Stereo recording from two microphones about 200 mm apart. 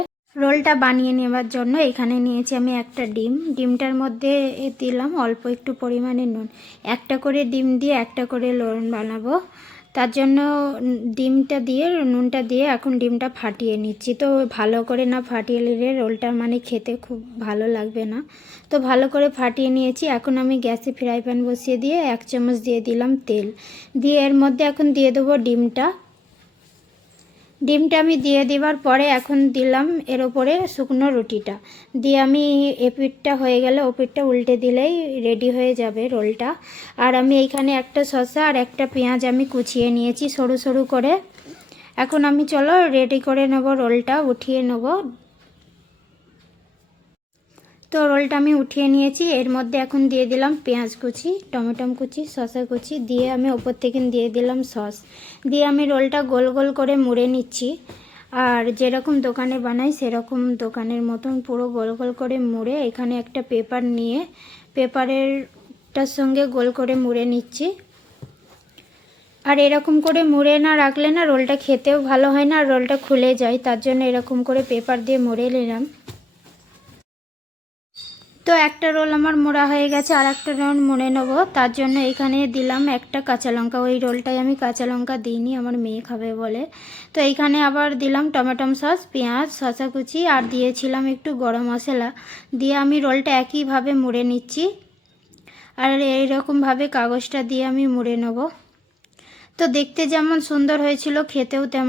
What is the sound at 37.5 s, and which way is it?
A woman's voice, centre (ahead or behind).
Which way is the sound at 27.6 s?
Centre (ahead or behind).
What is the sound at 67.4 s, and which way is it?
Speech, 20° right (ahead or behind).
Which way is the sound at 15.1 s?
Centre (ahead or behind).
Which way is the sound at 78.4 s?
5° left (ahead or behind).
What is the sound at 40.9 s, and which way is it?
A woman's voice, 5° left (ahead or behind).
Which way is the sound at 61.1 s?
5° left (ahead or behind).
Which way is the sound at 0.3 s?
10° left (ahead or behind).